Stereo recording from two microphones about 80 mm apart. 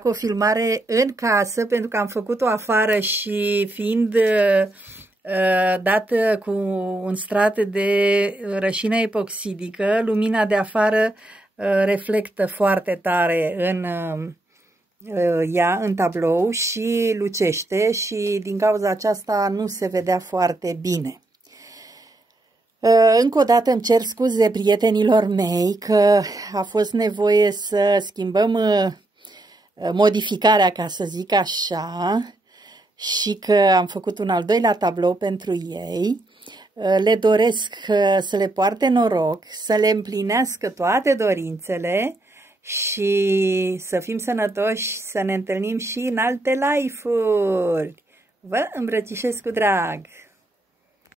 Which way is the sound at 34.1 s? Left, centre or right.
Right.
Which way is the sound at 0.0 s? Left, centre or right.
Right.